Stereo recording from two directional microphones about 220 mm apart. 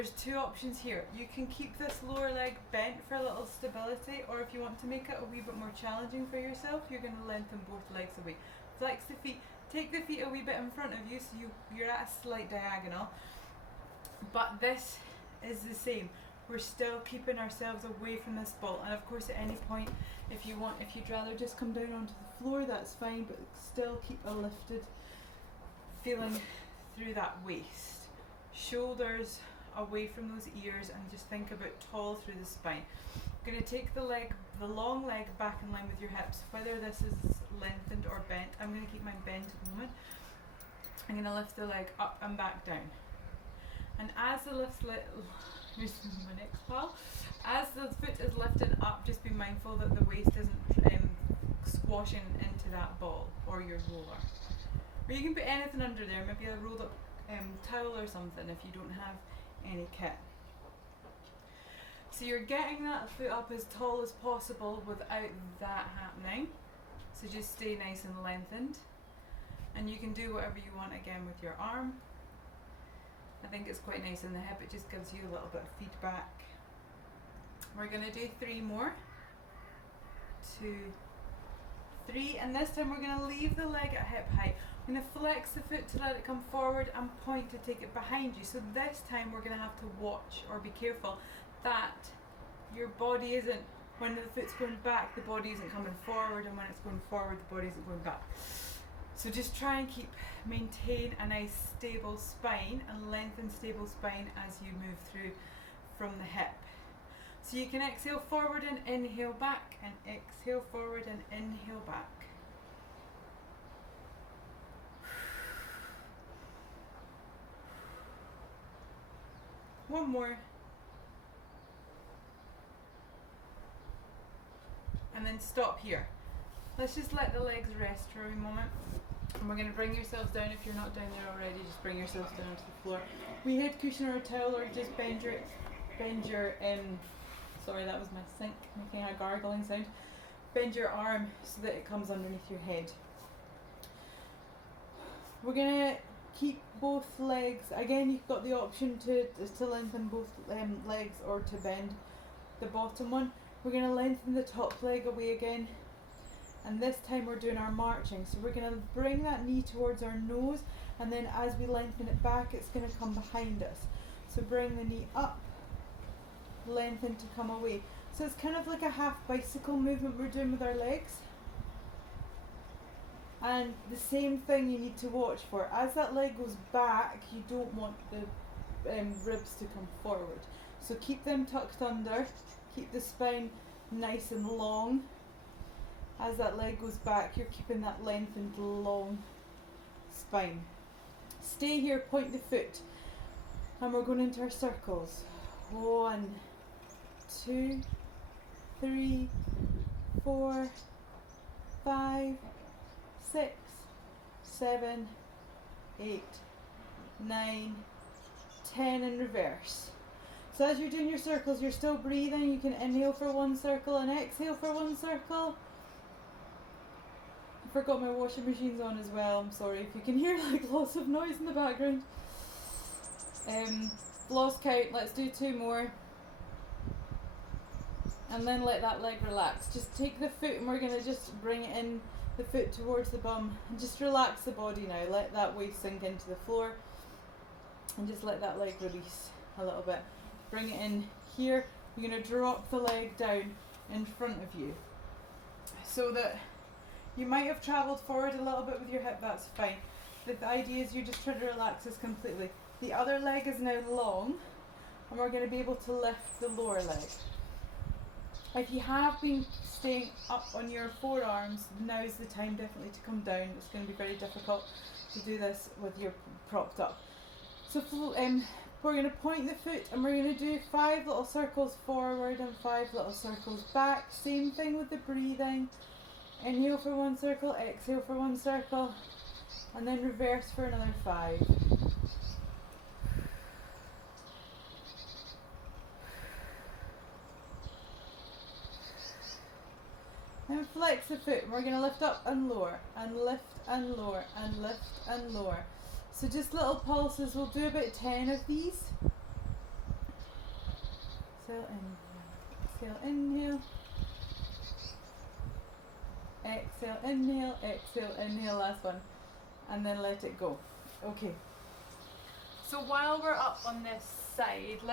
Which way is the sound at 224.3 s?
15° left (ahead or behind).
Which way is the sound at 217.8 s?
15° left (ahead or behind).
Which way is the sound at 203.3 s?
15° left (ahead or behind).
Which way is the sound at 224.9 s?
15° left (ahead or behind).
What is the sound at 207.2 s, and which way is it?
A woman's voice, 15° left (ahead or behind).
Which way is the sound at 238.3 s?
15° left (ahead or behind).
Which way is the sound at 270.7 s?
15° left (ahead or behind).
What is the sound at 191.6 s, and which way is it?
Speech, 15° left (ahead or behind).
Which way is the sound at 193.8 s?
15° left (ahead or behind).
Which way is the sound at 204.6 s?
15° left (ahead or behind).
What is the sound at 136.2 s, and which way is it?
Speech, 15° left (ahead or behind).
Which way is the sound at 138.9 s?
15° left (ahead or behind).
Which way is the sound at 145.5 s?
15° left (ahead or behind).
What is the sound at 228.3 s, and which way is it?
Speech, 20° left (ahead or behind).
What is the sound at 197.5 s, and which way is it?
Speech, 20° left (ahead or behind).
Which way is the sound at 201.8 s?
15° left (ahead or behind).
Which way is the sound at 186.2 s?
15° left (ahead or behind).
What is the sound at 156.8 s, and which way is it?
Speech, 15° left (ahead or behind).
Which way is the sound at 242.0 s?
15° left (ahead or behind).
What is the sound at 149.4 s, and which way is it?
Speech, 15° left (ahead or behind).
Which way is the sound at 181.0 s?
15° left (ahead or behind).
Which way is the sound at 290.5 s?
15° left (ahead or behind).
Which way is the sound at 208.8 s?
15° left (ahead or behind).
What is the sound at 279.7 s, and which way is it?
Speech, 20° left (ahead or behind).